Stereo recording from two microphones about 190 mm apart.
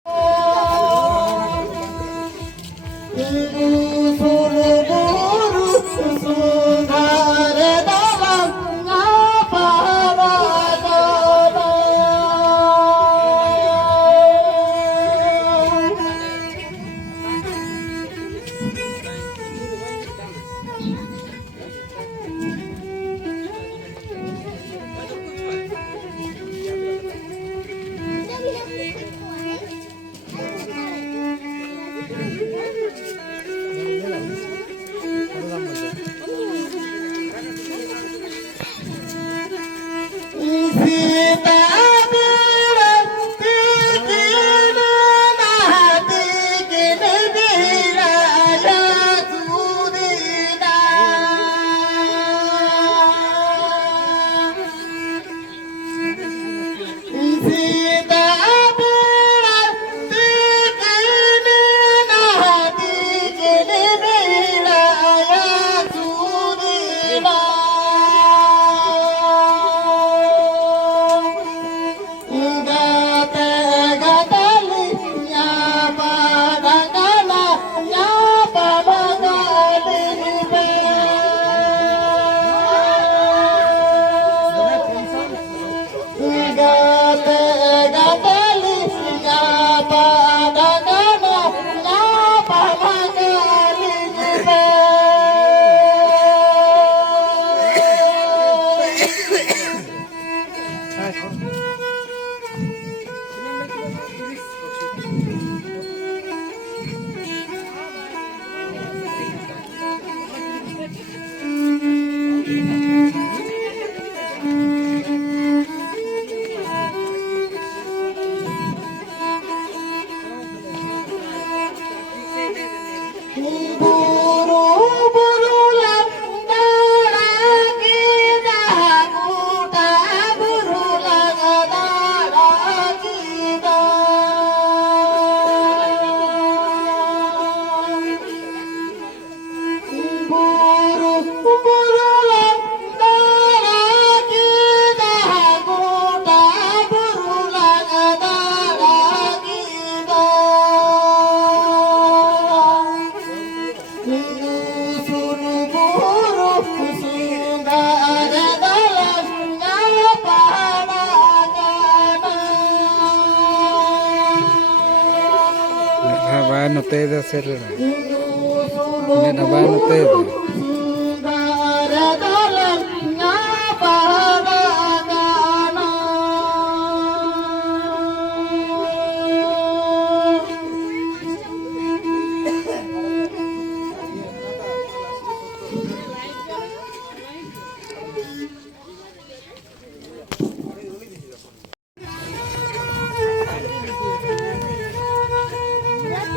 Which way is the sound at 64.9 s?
45° left (ahead or behind).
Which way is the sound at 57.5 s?
45° left (ahead or behind).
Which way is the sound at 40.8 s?
60° left (ahead or behind).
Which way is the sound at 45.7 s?
55° left (ahead or behind).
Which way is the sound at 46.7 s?
55° left (ahead or behind).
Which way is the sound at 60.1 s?
55° left (ahead or behind).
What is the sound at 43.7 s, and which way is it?
Singing, 45° left (ahead or behind).